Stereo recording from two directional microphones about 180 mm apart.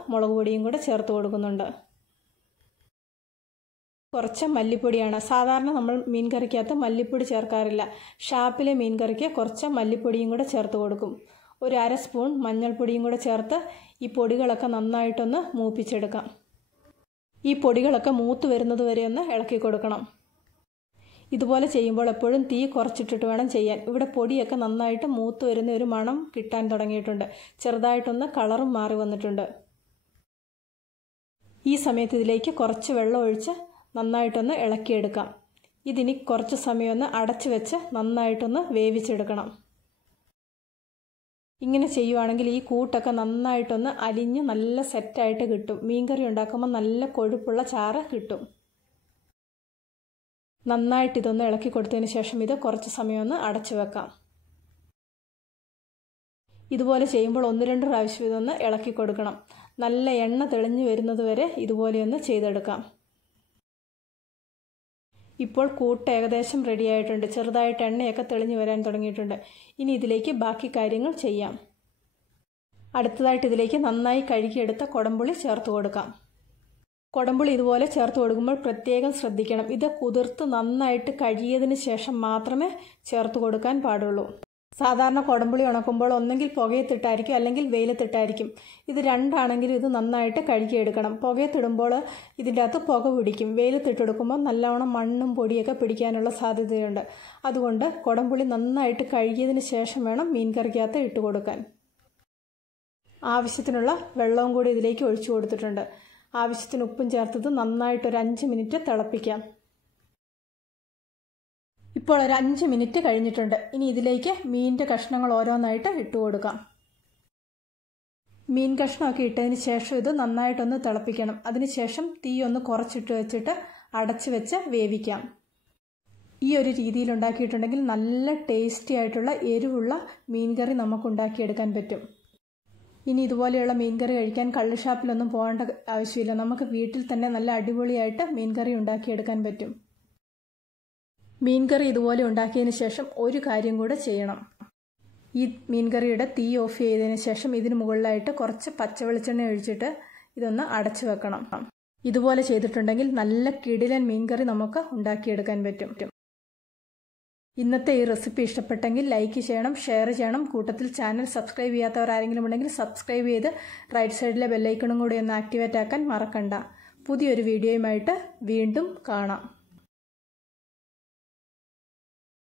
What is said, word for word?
മുളക് പൊടിയും കൂടെ ചേർത്ത് കൊടുക്കുന്നുണ്ട്. കുറച്ച് മല്ലിപ്പൊടിയാണ്. സാധാരണ നമ്മൾ മീൻ കറിക്കകത്ത് മല്ലിപ്പൊടി ചേർക്കാറില്ല. ഷാപ്പിലെ മീൻ കറിക്ക് കുറച്ച് മല്ലിപ്പൊടിയും കൂടെ ചേർത്ത് കൊടുക്കും. ഒരു അര സ്പൂൺ മഞ്ഞൾപ്പൊടിയും കൂടെ ചേർത്ത് ഈ പൊടികളൊക്കെ നന്നായിട്ടൊന്ന് മൂപ്പിച്ചെടുക്കാം. ഈ പൊടികളൊക്കെ മൂത്ത് വരുന്നത് വരെ ഒന്ന് ഇളക്കി കൊടുക്കണം. ഇതുപോലെ ചെയ്യുമ്പോൾ എപ്പോഴും തീ കുറച്ചിട്ടിട്ട് വേണം ചെയ്യാൻ. ഇവിടെ പൊടിയൊക്കെ നന്നായിട്ട് മൂത്ത് വരുന്ന ഒരു മണം കിട്ടാൻ തുടങ്ങിയിട്ടുണ്ട്. ചെറുതായിട്ടൊന്ന് കളറും മാറി വന്നിട്ടുണ്ട്. ഈ സമയത്ത് ഇതിലേക്ക് കുറച്ച് വെള്ളം ഒഴിച്ച് നന്നായിട്ടൊന്ന് ഇളക്കിയെടുക്കാം. ഇതിനി കുറച്ച് സമയം ഒന്ന് അടച്ചു വെച്ച് നന്നായിട്ടൊന്ന് വേവിച്ചെടുക്കണം. ഇങ്ങനെ ചെയ്യുവാണെങ്കിൽ ഈ കൂട്ടൊക്കെ നന്നായിട്ടൊന്ന് അലിഞ്ഞ് നല്ല സെറ്റായിട്ട് കിട്ടും. മീൻകറി ഉണ്ടാക്കുമ്പോൾ നല്ല കൊഴുപ്പുള്ള ചാറ് കിട്ടും. നന്നായിട്ട് ഇതൊന്ന് ഇളക്കി കൊടുത്തതിന് ശേഷം ഇത് കുറച്ച് സമയം ഒന്ന് അടച്ചു വെക്കാം. ഇതുപോലെ ചെയ്യുമ്പോൾ ഒന്ന് രണ്ട് പ്രാവശ്യം ഇതൊന്ന് ഇളക്കി കൊടുക്കണം. നല്ല എണ്ണ തെളിഞ്ഞു വരുന്നത് വരെ ഇതുപോലെയൊന്ന് ചെയ്തെടുക്കാം. ഇപ്പോൾ കൂട്ട് ഏകദേശം റെഡി ആയിട്ടുണ്ട്. ചെറുതായിട്ട് എണ്ണയൊക്കെ തെളിഞ്ഞു വരാൻ തുടങ്ങിയിട്ടുണ്ട്. ഇനി ഇതിലേക്ക് ബാക്കി കാര്യങ്ങൾ ചെയ്യാം. അടുത്തതായിട്ട് ഇതിലേക്ക് നന്നായി കഴുകിയെടുത്ത കുടംപുളി ചേർത്ത് കൊടുക്കാം. കുടംപുളി ഇതുപോലെ ചേർത്ത് കൊടുക്കുമ്പോൾ പ്രത്യേകം ശ്രദ്ധിക്കണം. ഇത് കുതിർത്ത് നന്നായിട്ട് കഴുകിയതിന് ശേഷം മാത്രമേ ചേർത്ത് കൊടുക്കാൻ പാടുള്ളൂ. സാധാരണ കുടംപുളി ഉണക്കുമ്പോൾ ഒന്നെങ്കിൽ പുകയത്തിട്ടായിരിക്കും അല്ലെങ്കിൽ വെയിലത്തിട്ടായിരിക്കും. ഇത് രണ്ടാണെങ്കിലും ഇത് നന്നായിട്ട് കഴുകിയെടുക്കണം. പുകയത്തിടുമ്പോൾ ഇതിൻ്റെ അകത്ത് പുക പിടിക്കും. വെയിലത്തിട്ടെടുക്കുമ്പോൾ നല്ലവണ്ണം മണ്ണും പൊടിയൊക്കെ പിടിക്കാനുള്ള സാധ്യതയുണ്ട്. അതുകൊണ്ട് കുടംപുളി നന്നായിട്ട് കഴുകിയതിന് ശേഷം വേണം മീൻ കറിക്കകത്ത് ഇട്ട് കൊടുക്കാൻ. ആവശ്യത്തിനുള്ള വെള്ളവും കൂടി ഇതിലേക്ക് ഒഴിച്ചു കൊടുത്തിട്ടുണ്ട്. ആവശ്യത്തിന് ഉപ്പും ചേർത്തത് നന്നായിട്ടൊരു അഞ്ച് മിനിറ്റ് തിളപ്പിക്കാം. ഇപ്പോൾ ഒരു അഞ്ച് മിനിറ്റ് കഴിഞ്ഞിട്ടുണ്ട്. ഇനി ഇതിലേക്ക് മീനിൻ്റെ കഷ്ണങ്ങൾ ഓരോന്നായിട്ട് ഇട്ട് കൊടുക്കാം. മീൻ കഷ്ണമൊക്കെ ഇട്ടതിന് ശേഷം ഇത് നന്നായിട്ടൊന്ന് തിളപ്പിക്കണം. അതിനുശേഷം തീ ഒന്ന് കുറച്ചിട്ട് വെച്ചിട്ട് അടച്ചു വെച്ച് വേവിക്കാം. ഈ ഒരു രീതിയിൽ ഉണ്ടാക്കിയിട്ടുണ്ടെങ്കിൽ നല്ല ടേസ്റ്റി ആയിട്ടുള്ള എരിവുള്ള മീൻ കറി നമുക്ക് ഉണ്ടാക്കിയെടുക്കാൻ പറ്റും. ഇനി ഇതുപോലെയുള്ള മീൻ കറി കഴിക്കാൻ കള്ള് ഷാപ്പിലൊന്നും പോകേണ്ട ആവശ്യമില്ല. നമുക്ക് വീട്ടിൽ തന്നെ നല്ല അടിപൊളിയായിട്ട് മീൻ കറി ഉണ്ടാക്കിയെടുക്കാൻ പറ്റും. മീൻ കറി ഇതുപോലെ ഉണ്ടാക്കിയതിന് ശേഷം ഒരു കാര്യം കൂടെ ചെയ്യണം. ഈ മീൻ കറിയുടെ തീ ഓഫ് ചെയ്തതിന് ശേഷം ഇതിന് മുകളിലായിട്ട് കുറച്ച് പച്ചവെളിച്ചെണ്ണ ഒഴിച്ചിട്ട് ഇതൊന്ന് അടച്ചു വെക്കണം. ഇതുപോലെ ചെയ്തിട്ടുണ്ടെങ്കിൽ നല്ല കിടിലൻ മീൻ കറി നമുക്ക് ഉണ്ടാക്കിയെടുക്കാൻ പറ്റും. ഇന്നത്തെ ഈ റെസിപ്പി ഇഷ്ടപ്പെട്ടെങ്കിൽ ലൈക്ക് ചെയ്യണം, ഷെയർ ചെയ്യണം. കൂട്ടത്തിൽ ചാനൽ സബ്സ്ക്രൈബ് ചെയ്യാത്തവർ ആരെങ്കിലും ഉണ്ടെങ്കിൽ സബ്സ്ക്രൈബ് ചെയ്ത് റൈറ്റ് സൈഡിലെ ബെല്ലൈക്കണും കൂടി ഒന്ന് ആക്ടിവേറ്റ് ആക്കാൻ മറക്കണ്ട. പുതിയൊരു വീഡിയോയുമായിട്ട് വീണ്ടും കാണാം.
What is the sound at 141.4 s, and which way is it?
A woman's voice, 25° left (ahead or behind).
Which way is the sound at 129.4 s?
15° left (ahead or behind).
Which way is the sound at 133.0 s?
20° left (ahead or behind).